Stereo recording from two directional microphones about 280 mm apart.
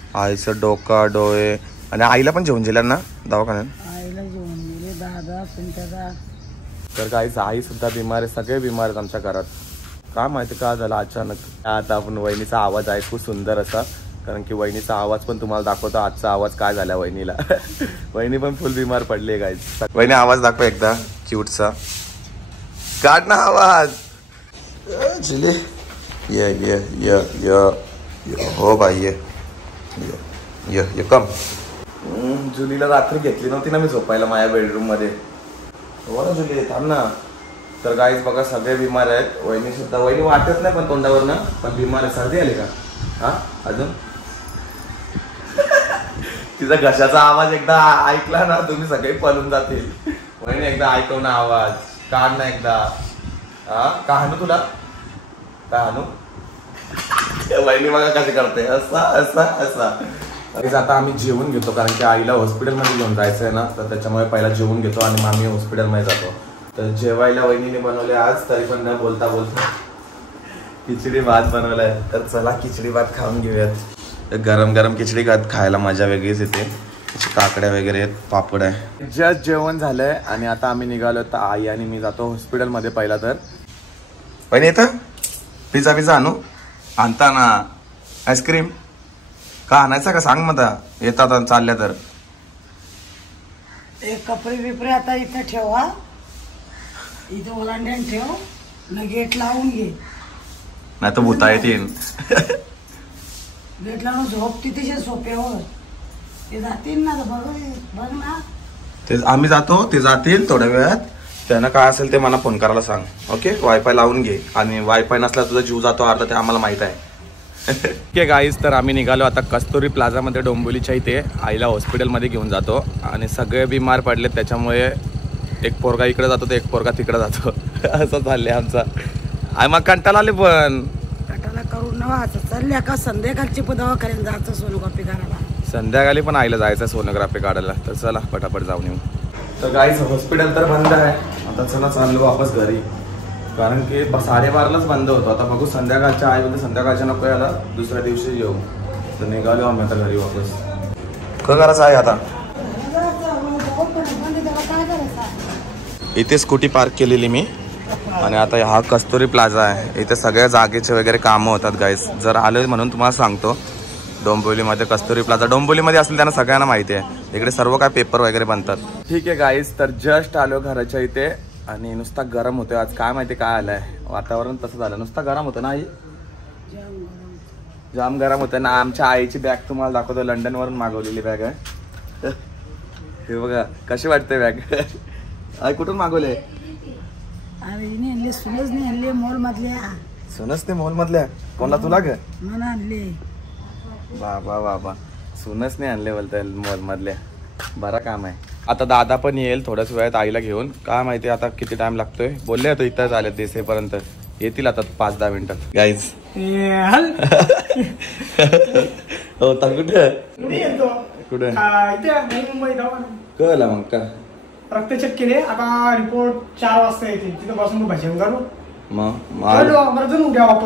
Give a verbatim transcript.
आईचं डोकं डोळे आणि आईला पण घेऊन गेल्या ना दवाखान्यात आईला घेऊन गेले दादा दादा तर गाईस आई सुद्धा बिमार आहे सगळे बिमार आहेत आमच्या घरात काय माहिती का झालं अचानक आता आपण वहिनीचा आवाज ऐकू सुंदर असा कारण की वहिनीचा आवाज पण तुम्हाला दाखवतो आजचा आवाज काय झाला वहिनीला वहिनी पण फुल बिमार पडली आहे गाईस वहिनी आवाज दाखव एकदा क्यूटचा काढ ना आवाज चिले ये ये ये ये हो भाई ये ये ये कम जुलीला रात्री घेतली नव्हती ना मी झोपायला माझ्या बेडरूम मध्ये हो ना जुली थांब ना तर गाईस बघा सगळे बिमार आहेत वहिनी सुद्धा वहिनी वाटत नाही पण तोंडावर ना पण बिमार आहे सर्दी आली का हा अजून तिचा घशाचा आवाज एकदा ऐकला ना तुम्ही सगळे पळून जातील वहिनी एकदा ऐकव ना आवाज काढ ना एकदा हा का हाणू तुला काय हाणू वहिनी बघा कशी करते असा असा असा आता आम्ही जेवून घेतो कारण की आईला हॉस्पिटलमध्ये घेऊन जायचं आहे ना तर त्याच्यामुळे पहिला जेवून घेतो आणि आम्ही हॉस्पिटलमध्ये जातो तर जेवायला वहिनीने बनवले आज तरी पण न बोलता बोलता खिचडी भात बनवलाय तर चला खिचडी भात खाऊन घेऊयात गरम गरम खिचडी भात खायला मजा वेगळीच येते काकड्या वगैरे आहेत पापड आहे जस्ट जेवण झालंय आणि आता आम्ही निघालो तर आई आणि मी जातो हॉस्पिटलमध्ये पहिला तर पण येतं पिझ्झा पिझ्झा आणू आणता ना आईस्क्रीम का आणायचा का सांग मग येतात चालल्या तर कपडे बिपरे आता इथं ठेवा इथं ओलांड्यान ठेव न गेट लावून घे नाही तर भूता येतील गेट लावून झोप तिथे सोप्यावर ते जातील ना बघ बघ ना ते आम्ही जातो ते जातील थोड्या वेळात त्यांना काय असेल ते मला फोन करायला सांग ओके वायफाय लावून घे आणि वायफाय नसला तुझा जीव जातो अर्धा ते आम्हाला माहित आहे ओके गाईज तर आम्ही निघालो आता कस्तुरी प्लाझामध्ये डोंबिवलीच्या इथे आईला हॉस्पिटलमध्ये घेऊन जातो आणि सगळे बिमार पडले त्याच्यामुळे एक पोरगा इकडे जातो तर एक पोरगा तिकडे जातो असं चाललंय आमचा आई मग कंटाळा आले पण कंटाळा करून नवाच चालल्या का संध्याकाळची पण दवाखान्यात जायचं सोनोग्राफी काढायला संध्याकाळी पण आईला जायचं सोनोग्राफी काढायला तर चला पटापट जाऊन येऊ तर गाईज हॉस्पिटल तर बंद आहे आता चला चाललो वापस घरी कारण की साडेबारालाच बंद होतो आता बघू संध्याकाळच्या आई म्हणजे संध्याकाळच्या नको याला दुसऱ्या दिवशी येऊ तर निघालो आम्ही आता घरी वापस का करायचं आहे आता इथे स्कूटी पार्क केलेली मी आणि आता हा कस्तुरी प्लाझा आहे इथे सगळ्या जागेचे वगैरे कामं होतात गाईस जर आले म्हणून तुम्हाला सांगतो डोंबिवलीमध्ये कस्तुरी प्लाझा डोंबिवलीमध्ये असेल त्यांना सगळ्यांना माहिती आहे इकडे सर्व काय पेपर वगैरे बनतात ठीक आहे गाईस तर जस्ट आलो घराच्या इथे आणि नुसता गरम होतोय आज काय माहिती काय आलंय वातावरण तसं झालं नुसता गरम होतं ना आई जाम गरम होतं ना आमच्या आईची बॅग तुम्हाला दाखवतो लंडन वरून मागवलेली बॅग आहे हे बघा कशी वाटते बॅग आई कुठून मागवले मॉल मधल्या सुनच ते मॉल मधल्या कोणाला तुला ग बाबा बाबा सुनच नाही आणले बोलता मॉल मधल्या बरा काम आहे आता दादा पण येईल थोड्याच वेळात आईला घेऊन काय माहिती आता किती टाइम लागतोय बोलले आता इथंच आले दिसेपर्यंत येतील आता पाच दहा मिनिटात गाईज होता कुठे कुठे कळला मग का रक्त चेक केले आता रिपोर्ट चार वाजता येतील तिथं बसून भाषण करू मग उद्या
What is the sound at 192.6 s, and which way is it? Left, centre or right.
Speech, centre.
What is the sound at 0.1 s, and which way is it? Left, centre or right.
Speech, centre.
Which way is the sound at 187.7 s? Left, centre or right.
Centre.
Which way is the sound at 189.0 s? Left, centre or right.
Centre.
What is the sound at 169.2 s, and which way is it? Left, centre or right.
Speech, centre.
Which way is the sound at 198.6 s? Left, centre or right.
Centre.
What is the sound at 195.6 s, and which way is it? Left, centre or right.
Speech, centre.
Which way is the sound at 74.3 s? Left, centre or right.
Centre.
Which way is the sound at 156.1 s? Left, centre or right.
Centre.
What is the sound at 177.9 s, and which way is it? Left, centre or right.
Speech, centre.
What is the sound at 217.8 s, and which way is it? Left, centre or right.
Speech, centre.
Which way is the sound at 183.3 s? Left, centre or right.
Centre.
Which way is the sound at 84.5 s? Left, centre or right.
Centre.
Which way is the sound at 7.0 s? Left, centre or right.
Centre.